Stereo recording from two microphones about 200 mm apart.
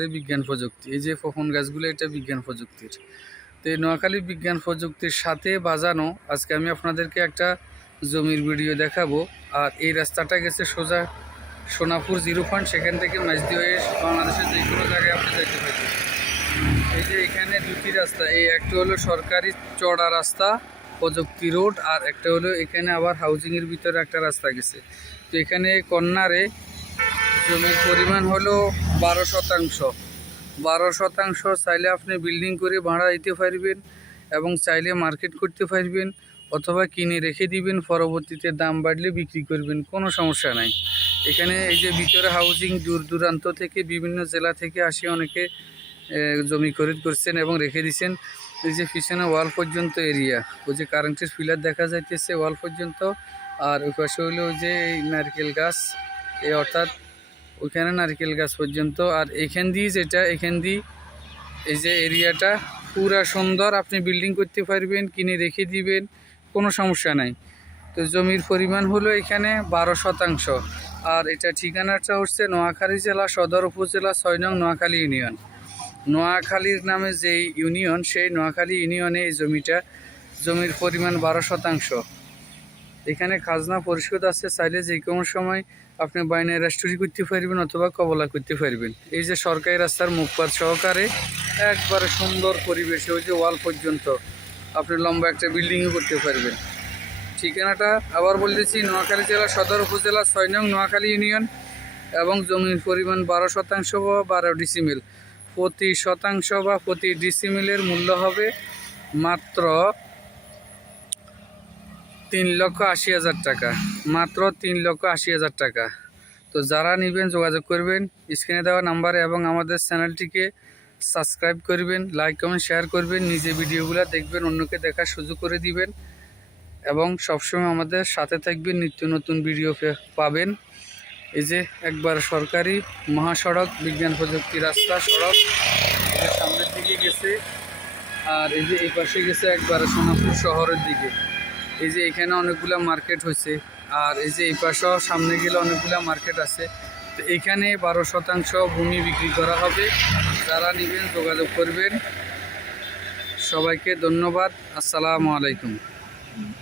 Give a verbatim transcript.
বিজ্ঞান প্রযুক্তি, এই যে ফফন গাছগুলো এটা বিজ্ঞান প্রযুক্তির। তো এই নোয়াখালী বিজ্ঞান প্রযুক্তির সাথে বাজানো আজকে আমি আপনাদেরকে একটা জমির ভিডিও দেখাবো। আর এই রাস্তাটা গেছে সোজা সোনাপুর জিরো পয়েন্ট, সেখান থেকে মাঝদি হয়ে বাংলাদেশের যে কোনো জায়গায় আপনি যেতে পারবেন। এই যে এখানে দুটি রাস্তা, এই একটা হলো সরকারি চড়া রাস্তা প্রযুক্তি রোড, আর একটা হলো এখানে আবার হাউজিংয়ের ভিতরে একটা রাস্তা গেছে। তো এখানে কর্নারে জমির পরিমাণ হলো বারো শতাংশ বারো শতাংশ চাইলে আপনি বিল্ডিং করে ভাড়া দিতে পারবেন এবং চাইলে মার্কেট করতে পারবেন, অথবা কিনে রেখে দিবেন, পরবর্তীতে দাম বাড়লে বিক্রি করবেন, কোনো সমস্যা নাই। এখানে এই যে ভিতরে হাউজিং দূর দূরান্ত থেকে বিভিন্ন জেলা থেকে আসে অনেকে জমি খরিদ করছেন এবং রেখে দিচ্ছেন। এই যে পিছনে ওয়াল পর্যন্ত এরিয়া, ওই যে কারেন্টের পিলার দেখা যাইতেছে ওয়াল পর্যন্ত, আর ওই পাশে হলো ওই যে এই নারকেল গাছ, এই অর্থাৎ ওইখানে নারকেল গাছ পর্যন্ত। আর এখান দিয়ে যেটা এখান দিয়ে এই যে এরিয়াটা পুরা সুন্দর, আপনি বিল্ডিং করতে পারবেন, কিনে রেখে দিবেন, কোনো সমস্যা নাই। তো জমির পরিমাণ হলো এখানে বারো শতাংশ। আর এটা ঠিকানাটা হচ্ছে নোয়াখালী জেলা সদর উপজেলা ছয় নং নোয়াখালী ইউনিয়ন। নোয়াখালীর নামে যেই ইউনিয়ন, সেই নোয়াখালী ইউনিয়নে এই জমিটা, জমির পরিমাণ বারো শতাংশ। এখানে খাজনা পরিশোধ আছে, চাইলে যে কোনো সময় আপনি বাইনারি রেজিস্ট্রি করতে পারবেন অথবা কবলা করতে পারবেন। এই যে সরকারি রাস্তার মুখপাত সহকারে একবারে সুন্দর পরিবেশে ওই যে ওয়াল পর্যন্ত আপনি লম্বা একটা বিল্ডিংও করতে পারবেন। ঠিকানাটা আবার বলতেছি, নোয়াখালী জেলা সদর উপজেলা ছয় নং নোয়াখালী ইউনিয়ন এবং জমির পরিমাণ বারো শতাংশ বা বারো ডিসিমিল। প্রতি শতাংশ বা প্রতি ডিসিমিলের মূল্য হবে মাত্র তিন লক্ষ আশি হাজার টাকা মাত্র তিন লক্ষ আশি হাজার টাকা। তো যারা নেবেন যোগাযোগ করবেন স্ক্রিনে দেওয়া নাম্বারে এবং আমাদের চ্যানেলটিকে সাবস্ক্রাইব করবেন, লাইক কমেন্ট শেয়ার করবেন, নিজে ভিডিওগুলো দেখবেন, অন্যকে দেখার সুযোগ করে দিবেন এবং সবসময় আমাদের সাথে থাকবেন, নিত্য নতুন ভিডিও পাবেন। এই যে একবার সরকারি মহাসড়ক বিজ্ঞান প্রযুক্তি রাস্তা সড়ক সামনের দিকে গেছে, আর এই যে এই পাশে গেছে একবার সোনাপুর শহরের দিকে। এই যে এখানে অনেকগুলা মার্কেট হয়েছে, আর এই যে এই পাশেও সামনে গেলে অনেকগুলা মার্কেট আছে। তো এখানে বারো শতাংশ ভূমি বিক্রি করা হবে, যারা নেবেন যোগাযোগ করবেন। সবাইকে ধন্যবাদ, আসসালামু আলাইকুম।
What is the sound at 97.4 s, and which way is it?
Speech, centre (ahead or behind).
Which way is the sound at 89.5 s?
5° left (ahead or behind).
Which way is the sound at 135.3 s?
35° left (ahead or behind).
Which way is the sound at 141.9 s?
5° left (ahead or behind).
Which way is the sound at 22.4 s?
15° left (ahead or behind).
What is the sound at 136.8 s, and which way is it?
Speech, 10° right (ahead or behind).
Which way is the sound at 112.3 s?
10° left (ahead or behind).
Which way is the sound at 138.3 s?
20° left (ahead or behind).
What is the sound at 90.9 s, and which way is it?
Speech, 5° left (ahead or behind).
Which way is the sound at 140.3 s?
15° left (ahead or behind).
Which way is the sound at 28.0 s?
Centre (ahead or behind).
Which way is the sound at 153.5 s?
Centre (ahead or behind).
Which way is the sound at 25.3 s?
20° left (ahead or behind).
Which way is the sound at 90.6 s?
10° right (ahead or behind).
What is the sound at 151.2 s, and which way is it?
Speech, 5° left (ahead or behind).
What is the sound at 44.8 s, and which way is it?
Speech, centre (ahead or behind).